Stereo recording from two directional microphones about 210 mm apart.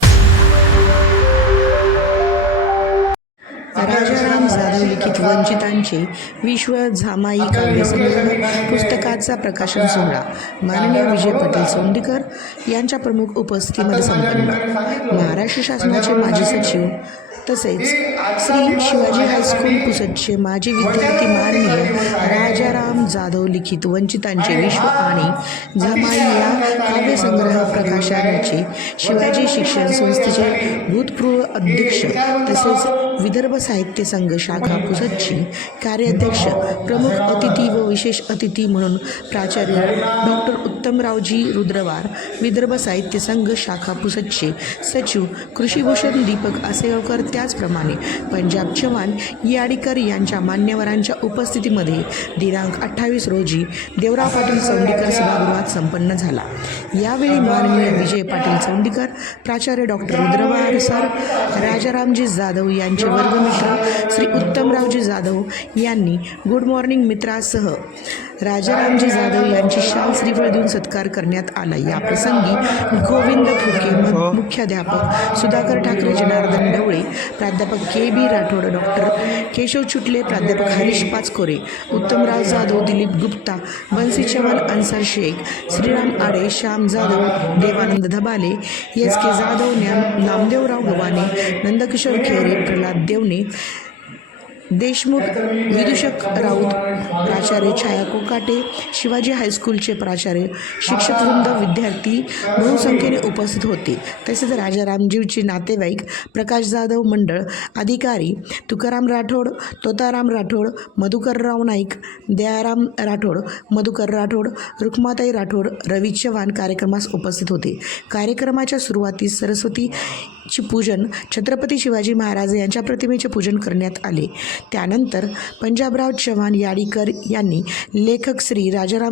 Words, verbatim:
राजाराम जाधव लिखित वंचितांचे विश्व झामाई काव्य संमेलन पुस्तकाचा प्रकाशन सोहळा माननीय विजय पटेल सोंडीकर यांच्या प्रमुख उपस्थितीमध्ये संपन्न। महाराष्ट्र शासनाचे माजी सचिव तसेच श्री शिवाजी हायस्कूल पुसदचे माजी विद्यार्थी माननीय राजाराम जाधव लिखित वंचितांचे विश्व आणि झामाई या काव्यसंग्रह प्रकाशनाचे शिवाजी शिक्षण संस्थेचे भूतपूर्व अध्यक्ष तसेच विदर्भ साहित्य संघ शाखा पुसदची कार्याध्यक्ष प्रमुख अतिथी व विशेष अतिथी म्हणून प्राचार्य डॉक्टर उत्तमरावजी रुद्रवार, विदर्भ साहित्य संघ शाखा पुसदचे सचिव कृषीभूषण दीपक आसेगावकर, त्याचप्रमाणे पंजाब चव्हाण याडीकर यांच्या मान्यवरांच्या उपस्थितीमध्ये दिनांक अठ्ठावीस रोजी देवराव पाटील सोंडीकर सभागृहात संपन्न झाला। यावेळी माननीय विजय पाटील सोंडीकर, प्राचार्य डॉक्टर रुद्रवार सर, राजारामजी जाधव यांचे वर्गमित्र श्री उत्तमरावजी जाधव यांनी गुड मॉर्निंग मित्रासह राजारामजी जाधव यांची शाल श्रीफळ देऊन सत्कार करण्यात आला। या प्रसंगी गोविंद फुके मुख्याध्यापक, सुधाकर ठाकरे, जनार्दन ढवळे, प्राध्यापक के बी राठोड, डॉक्टर केशव चुटले, प्राध्यापक हरीश पाचकोरे, उत्तमराव जाधव, दिलीप गुप्ता, बंसी चव्हाण, अन्सार शेख, श्रीराम आडे, श्याम जाधव, देवानंद धबाले, एस के जाधव, नामदेवराव गव्हाणे, नंदकिशोर खेरे, प्रल्हाद देवणे, देशमुख, विदूषक राऊत, प्राचार्य छाया कोकाटे, शिवाजी हायस्कूलचे प्राचार्य, शिक्षकवृंद, विद्यार्थी बहुसंख्येने उपस्थित होते। तसेच राजारामजीचे नातेवाईक, प्रकाश जाधव मंडळ, अधिकारी तुकाराम राठोड, तोताराम राठोड, मधुकरराव नाईक, दयाराम राठोड, मधुकर राठोड, रुक्माताई राठोड, रवी चव्हाण कार्यक्रमास उपस्थित होते। कार्यक्रमाच्या सुरुवातीस सरस्वतीचे पूजन, छत्रपती शिवाजी महाराज यांच्या प्रतिमेचे पूजन करण्यात आले। त्यानंतर पंजाबराव चव्हाण याडीकर यांनी लेखक श्री राजाराम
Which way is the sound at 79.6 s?
45° left (ahead or behind).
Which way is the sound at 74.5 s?
45° left (ahead or behind).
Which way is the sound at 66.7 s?
40° left (ahead or behind).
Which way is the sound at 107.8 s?
45° left (ahead or behind).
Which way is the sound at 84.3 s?
45° left (ahead or behind).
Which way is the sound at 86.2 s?
45° left (ahead or behind).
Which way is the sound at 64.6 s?
40° left (ahead or behind).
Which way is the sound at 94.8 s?
45° left (ahead or behind).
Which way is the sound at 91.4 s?
45° left (ahead or behind).